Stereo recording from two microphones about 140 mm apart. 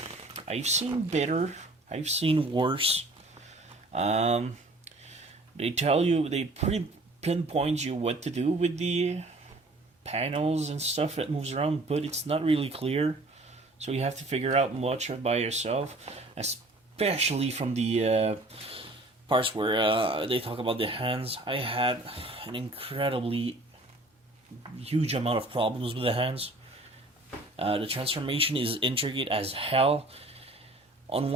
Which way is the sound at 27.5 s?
45° right (ahead or behind).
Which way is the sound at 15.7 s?
50° right (ahead or behind).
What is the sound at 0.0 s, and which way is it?
Speech, 50° right (ahead or behind).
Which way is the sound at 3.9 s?
50° right (ahead or behind).